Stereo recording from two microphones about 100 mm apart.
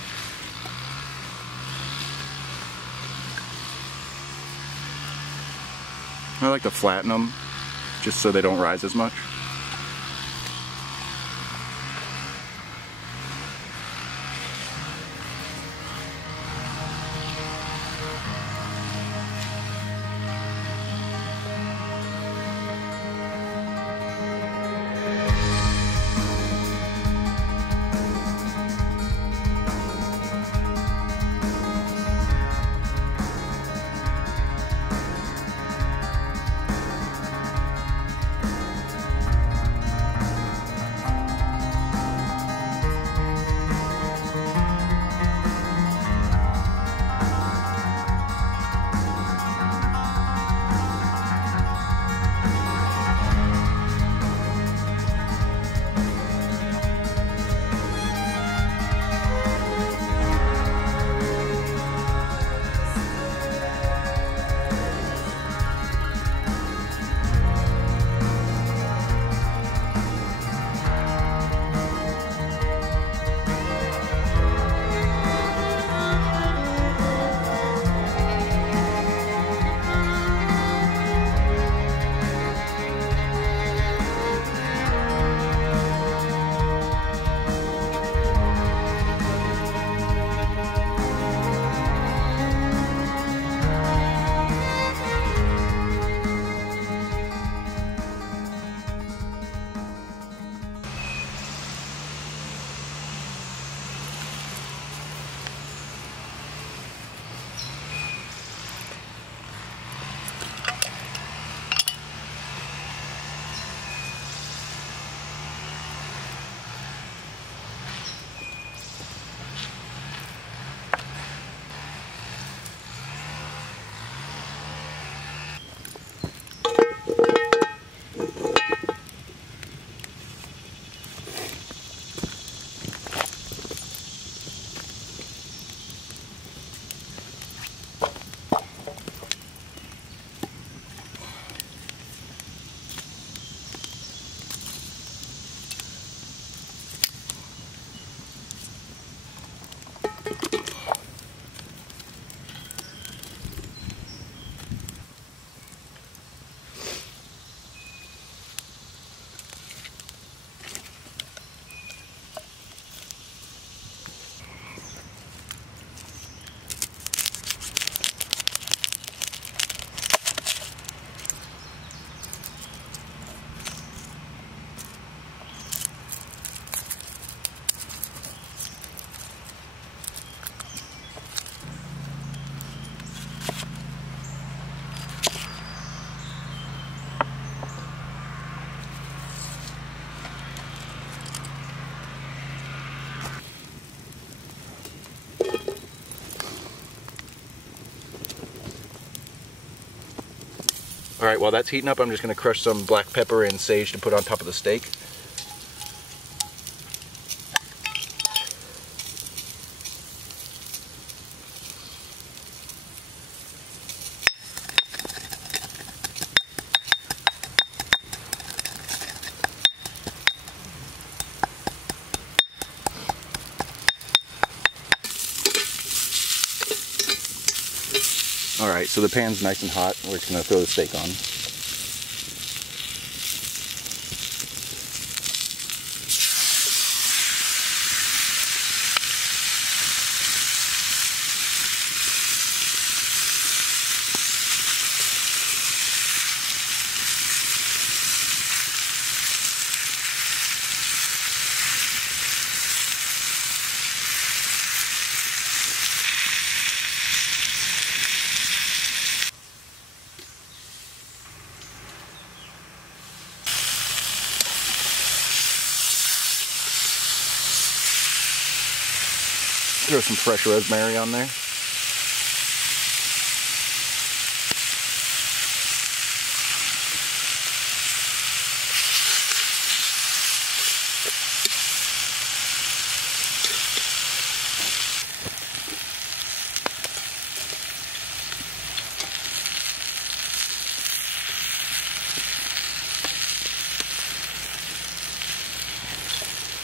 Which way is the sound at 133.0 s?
10° left (ahead or behind).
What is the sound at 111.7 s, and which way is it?
Coin, 10° left (ahead or behind).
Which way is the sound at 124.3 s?
15° left (ahead or behind).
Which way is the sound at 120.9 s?
5° left (ahead or behind).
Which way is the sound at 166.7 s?
Centre (ahead or behind).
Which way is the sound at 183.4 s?
Centre (ahead or behind).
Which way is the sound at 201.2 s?
10° right (ahead or behind).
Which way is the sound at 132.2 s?
40° right (ahead or behind).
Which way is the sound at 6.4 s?
25° right (ahead or behind).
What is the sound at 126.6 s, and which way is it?
Music, 5° right (ahead or behind).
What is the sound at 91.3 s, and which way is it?
Music, centre (ahead or behind).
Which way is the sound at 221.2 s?
5° right (ahead or behind).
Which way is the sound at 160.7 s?
Centre (ahead or behind).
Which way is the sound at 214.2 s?
5° right (ahead or behind).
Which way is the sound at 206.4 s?
5° right (ahead or behind).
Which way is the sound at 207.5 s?
5° left (ahead or behind).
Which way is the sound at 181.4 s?
20° right (ahead or behind).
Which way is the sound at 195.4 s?
5° left (ahead or behind).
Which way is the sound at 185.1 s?
5° right (ahead or behind).